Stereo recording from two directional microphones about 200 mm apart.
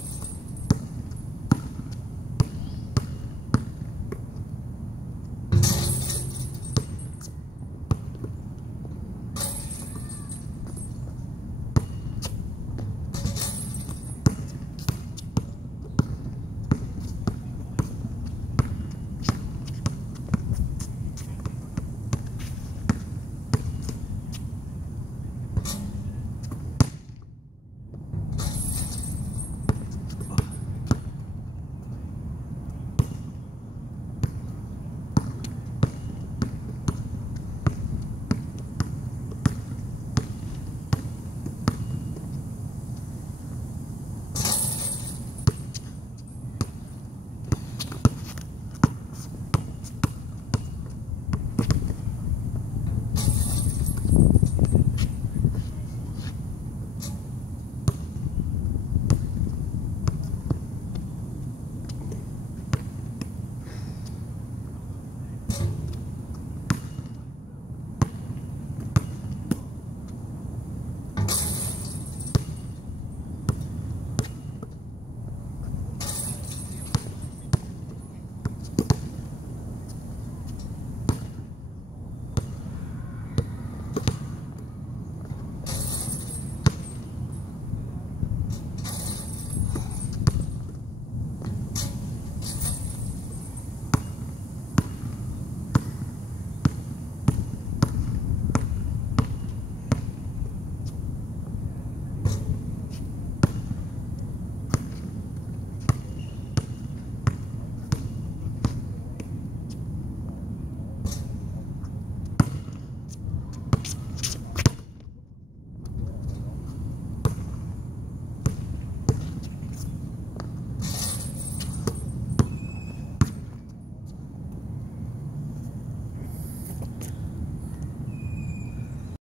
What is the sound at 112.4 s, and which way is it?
Basketball bounce, 10° left (ahead or behind).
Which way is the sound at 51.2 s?
10° left (ahead or behind).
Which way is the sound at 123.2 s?
10° right (ahead or behind).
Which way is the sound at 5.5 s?
20° left (ahead or behind).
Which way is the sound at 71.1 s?
20° left (ahead or behind).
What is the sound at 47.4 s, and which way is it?
Basketball bounce, 15° left (ahead or behind).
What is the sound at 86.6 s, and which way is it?
Basketball bounce, 20° left (ahead or behind).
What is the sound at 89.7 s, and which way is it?
Clip-clop, 15° left (ahead or behind).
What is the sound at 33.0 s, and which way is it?
Fireworks, 30° left (ahead or behind).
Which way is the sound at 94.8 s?
5° left (ahead or behind).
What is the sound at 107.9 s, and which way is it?
Basketball bounce, 5° left (ahead or behind).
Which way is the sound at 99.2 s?
5° left (ahead or behind).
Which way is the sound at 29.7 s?
20° left (ahead or behind).